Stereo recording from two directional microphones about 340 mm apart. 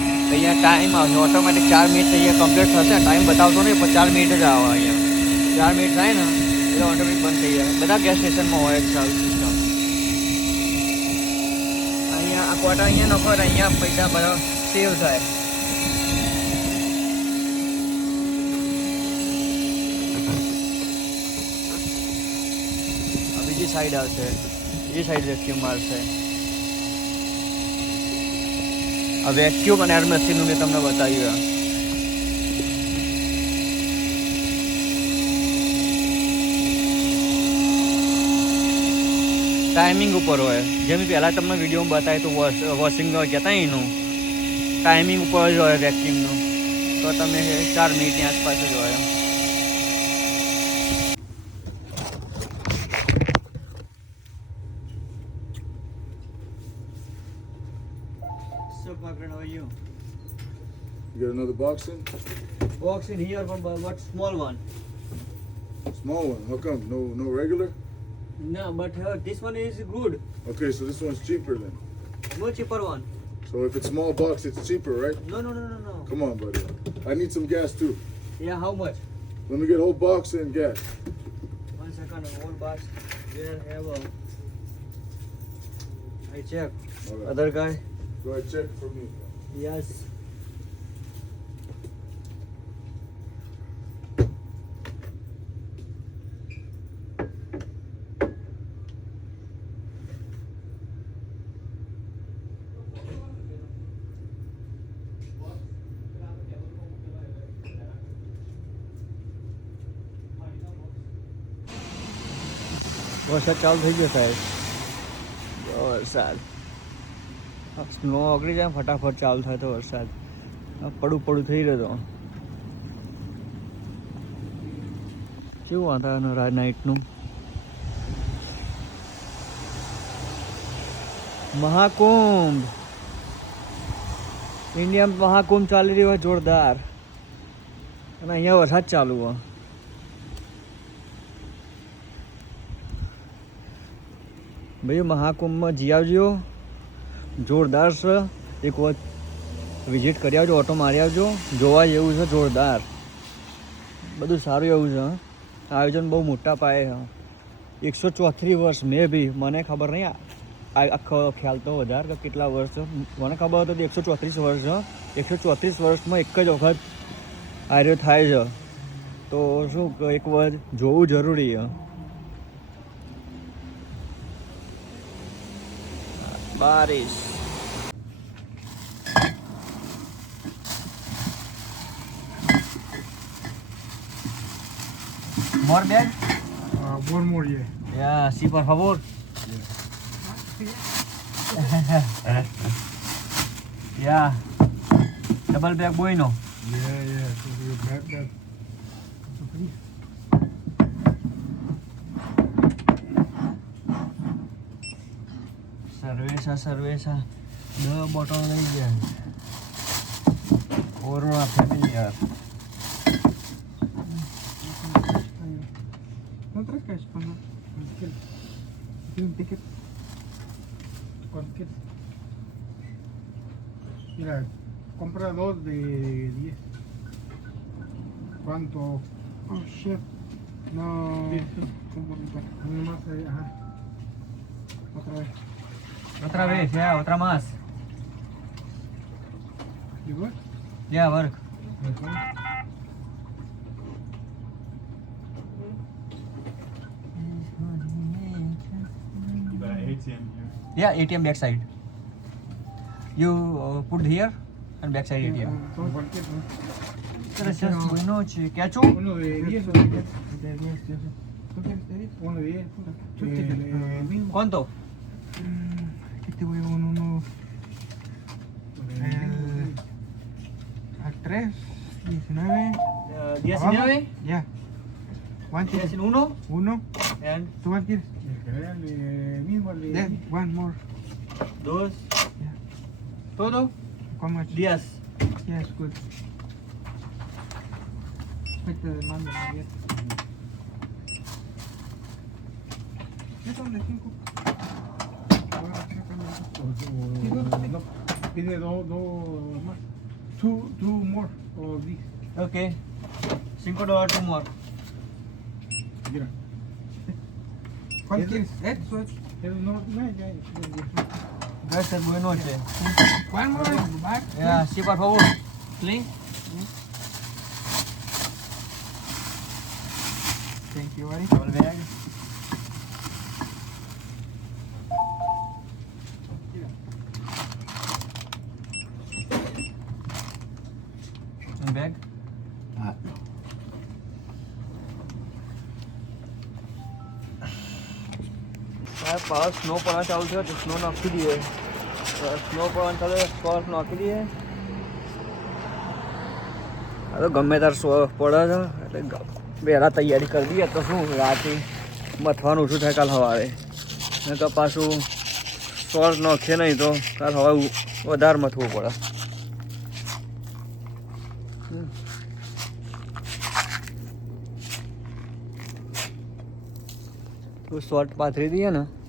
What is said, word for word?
અહીંયા ટાઈમ આવશે ઓટોમેટિક ચાર મિનિટ અહીંયા કમ્પ્લીટ થશે. ટાઈમ બતાવતો નહીં પણ ચાર મિનિટ જ આવે અહીંયા. ચાર મિનિટ થાય ને એટલે ઓટોમેટિક બંધ થઈ જાય. બધા ગેસ સ્ટેશનમાં હોય જ સારું સિસ્ટમ. અહીંયા આ ક્વાર્ટર અહીંયા નખો અહીંયા પૈસા બધા સેવ થાય. બીજી સાઈડ આવશે, બીજી સાઈડ વેક્યુમ મારશે. આ વેક્યુમ અને એર મશીનનું મેં તમને બતાવ્યું. ટાઈમિંગ ઉપર હોય, જેમ પહેલાં તમને વિડીયોમાં બતાવ્યું તો વોશિંગ કહેતા એનું ટાઈમિંગ ઉપર જ હોય વેક્યુમનું. તો તમે ચાર મિનિટની આસપાસ જ હોય. My friend, how are you? You got another box in? Box in here, but what small one? Small one? How come? No, no regular? No, but uh, this one is good. Okay, so this one's cheaper then. No cheaper one. So if it's small box, it's cheaper, right? No, no, no, no, no. Come on, buddy. I need some gas too. Yeah, how much? Let me get whole box and gas. One second, whole box. There have a. I check. Right. Other guy. Go ahead, check for me. Yes. વરસાદ ચાલુ થઈ ગયો સાહેબ. વરસાદ snow ઓગળી જાય ફટાફટ ચાલુ થાય તો વરસાદ પડું પડું થઈ રહ્યો. કેવું વાતાવરણ રાત નાઇટનું. મહાકુંભ ઇન્ડિયામાં મહાકુંભ ચાલી રહ્યો હોય જોરદાર. અને અહીંયા વરસાદ ચાલુ હોય. ભાઈ મહાકુંભમાં જી આવજો, જોરદાર છે. એક વખત વિઝિટ કરી આવજો, ઓટો મારી આવજો, જોવા જેવું છે જોરદાર. બધું સારું એવું છે. આયોજન બહુ મોટા પાયે છે. એકસો ચોત્રીસ વર્ષ મે બી મને ખબર નહીં આખો ખ્યાલ તો વધારે કે કેટલા વર્ષ છે મને ખબર હતો તો એકસો ચોત્રીસ વર્ષ છે. એકસો ચોત્રીસ વર્ષમાં એક જ વખત આર્યો થાય છે. તો શું એક વખત જોવું જરૂરી છે. બારિશ more bag uh, one more yeah yeah sí por favor yeah yeah double bag bueno yeah yeah so you bag that સર્વેસા સર્વેસા દસ બોટલ લઈ ગયા કોરોના ફેમિલી યાર no traes para cualquier un ticket cualquier mira compra dos de diez cuánto oh shit no un poquito más ajá otra vez otra vez ya otra más igual ya work A T M here. Yeah, A T M back side. You uh, put here and back side A T M. Gracias, buenas noches. ¿Qué ha hecho? Uno de diez. ¿Tú quieres de diez? Uno de diez. ¿Cuánto? Este voy a uno, uno. Al tres, diecinueve. ¿diez y nueve? Ya. ¿diez y uno? Uno. And ¿tú cuál quieres? El mismo, el Then, one more. Dos. Yeah. ¿Todo? How much? Diez. Yes, good. Este de mando. ¿Qué son de cinco? No, pide dos do más. Two, two more of this. Okay. Cinco dólares, two more. Mira. ¿Cuál quieres? ¿Esto es? No, no, ya. Gracias, buenas noches. ¿Cuál more? Ya, sí, por favor. Clean. Thank you, buddy. All bag. One bag? Ah. Pass snow पड़ना चालू थयो तो snow नाखी दिए snow पड़ना चालू scarf नाखी दिए तो गमे तार पड़े छे એટલે वहेला तैयारी कर दी तो शू राते मथवानुं ओछुं थाय काल सवारे ने तो पाछुं स्कार्फ नाखीए नहीं तो काल सवारे वधारे मथवुं पड़े तो शॉर्ट पाथरी दिए ना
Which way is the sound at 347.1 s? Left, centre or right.
Centre.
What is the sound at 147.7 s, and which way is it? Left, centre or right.
Speech, centre.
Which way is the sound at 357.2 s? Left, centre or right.
Centre.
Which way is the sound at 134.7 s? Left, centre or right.
Centre.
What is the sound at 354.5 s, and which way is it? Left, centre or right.
Rub, centre.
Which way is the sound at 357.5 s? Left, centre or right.
Centre.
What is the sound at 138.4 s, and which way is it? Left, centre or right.
Speech, centre.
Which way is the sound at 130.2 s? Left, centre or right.
Centre.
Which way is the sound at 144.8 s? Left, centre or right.
Centre.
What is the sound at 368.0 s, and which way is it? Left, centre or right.
Speech, centre.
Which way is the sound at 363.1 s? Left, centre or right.
Centre.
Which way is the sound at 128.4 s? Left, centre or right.
Centre.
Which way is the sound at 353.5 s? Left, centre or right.
Centre.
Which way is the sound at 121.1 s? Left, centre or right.
Centre.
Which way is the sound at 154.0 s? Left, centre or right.
Centre.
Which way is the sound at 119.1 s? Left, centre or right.
Centre.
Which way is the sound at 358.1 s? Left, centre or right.
Centre.